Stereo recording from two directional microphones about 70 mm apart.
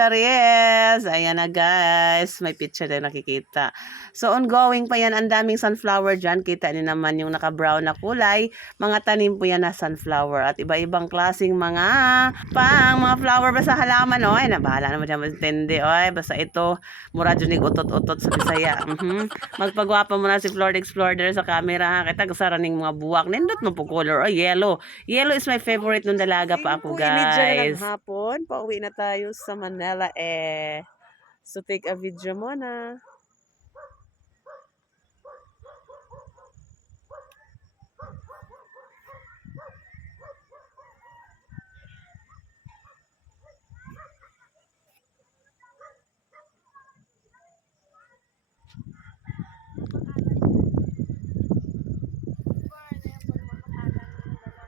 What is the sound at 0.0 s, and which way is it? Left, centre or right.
Speech, right.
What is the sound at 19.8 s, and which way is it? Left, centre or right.
Speech, centre.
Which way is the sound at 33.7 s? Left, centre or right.
Right.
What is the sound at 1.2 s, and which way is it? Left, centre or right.
Speech, right.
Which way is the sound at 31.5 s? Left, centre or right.
Left.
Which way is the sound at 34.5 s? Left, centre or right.
Right.